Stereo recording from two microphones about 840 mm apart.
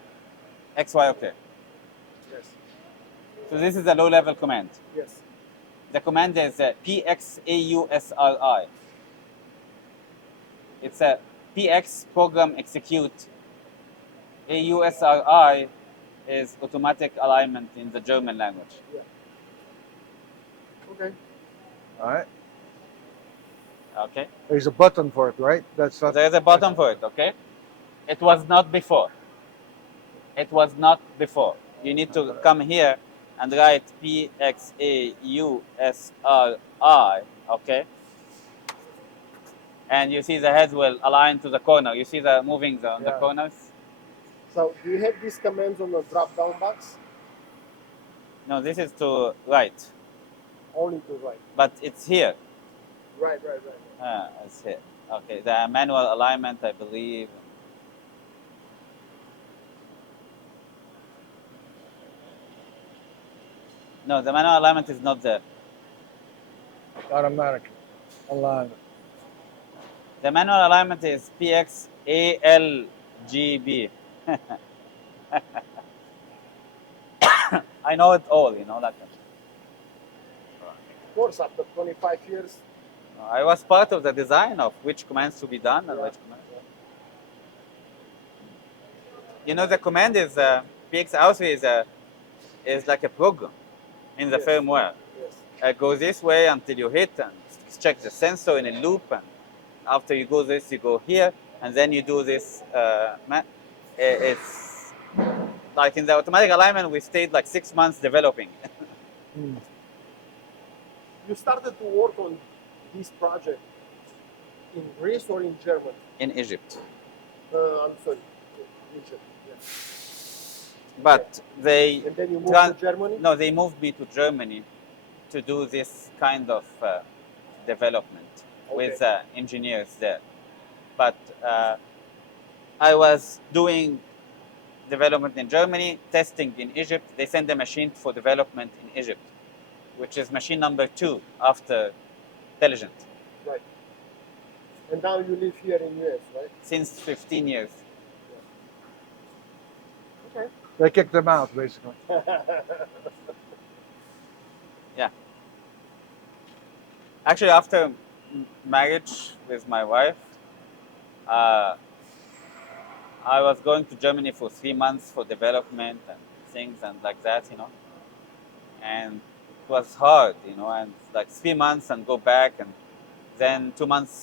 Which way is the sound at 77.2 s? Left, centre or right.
Left.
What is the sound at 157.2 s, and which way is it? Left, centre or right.
Speech, left.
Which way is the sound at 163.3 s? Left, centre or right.
Left.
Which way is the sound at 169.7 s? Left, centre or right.
Left.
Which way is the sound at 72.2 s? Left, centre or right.
Left.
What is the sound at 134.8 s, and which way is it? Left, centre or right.
A man's voice, left.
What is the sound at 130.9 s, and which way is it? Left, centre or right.
A man's voice, left.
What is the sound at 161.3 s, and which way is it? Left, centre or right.
Speech, left.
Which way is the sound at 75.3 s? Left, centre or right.
Left.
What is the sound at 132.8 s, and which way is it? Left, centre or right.
Speech, left.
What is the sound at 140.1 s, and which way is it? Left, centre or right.
A man's voice, left.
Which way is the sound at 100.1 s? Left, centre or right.
Left.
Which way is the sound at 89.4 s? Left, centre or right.
Left.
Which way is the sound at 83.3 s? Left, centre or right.
Left.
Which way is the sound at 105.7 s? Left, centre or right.
Left.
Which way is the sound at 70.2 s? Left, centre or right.
Left.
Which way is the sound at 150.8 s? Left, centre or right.
Right.